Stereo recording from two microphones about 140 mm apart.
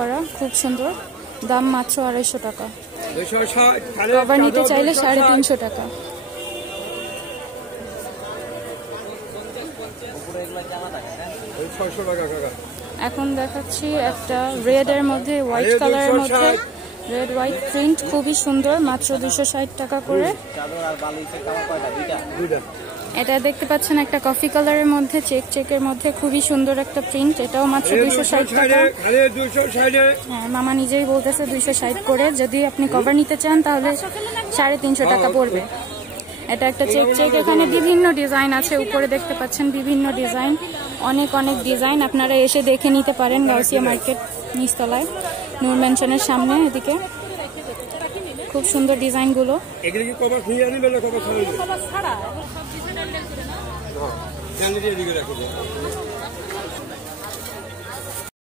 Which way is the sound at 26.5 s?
15° right (ahead or behind).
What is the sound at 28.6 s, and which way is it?
Speech, 60° left (ahead or behind).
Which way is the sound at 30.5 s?
20° right (ahead or behind).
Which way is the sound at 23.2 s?
25° right (ahead or behind).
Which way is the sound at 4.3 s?
30° right (ahead or behind).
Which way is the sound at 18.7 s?
25° right (ahead or behind).